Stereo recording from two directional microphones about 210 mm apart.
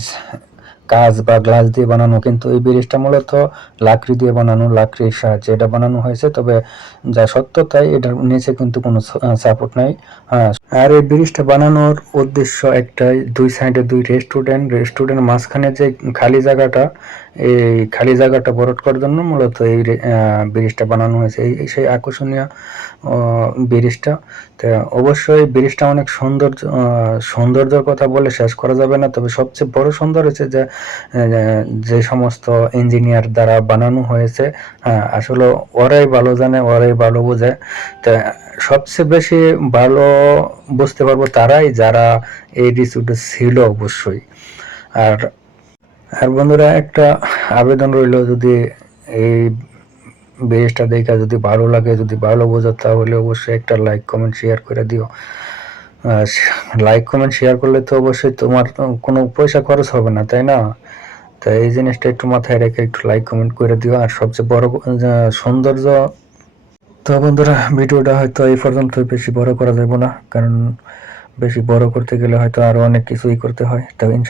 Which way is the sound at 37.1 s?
15° right (ahead or behind).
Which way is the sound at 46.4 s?
20° right (ahead or behind).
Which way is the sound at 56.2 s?
20° right (ahead or behind).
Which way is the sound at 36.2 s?
20° right (ahead or behind).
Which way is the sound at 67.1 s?
25° right (ahead or behind).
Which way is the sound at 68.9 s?
10° right (ahead or behind).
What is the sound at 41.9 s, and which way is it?
Speech, 30° right (ahead or behind).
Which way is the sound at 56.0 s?
30° right (ahead or behind).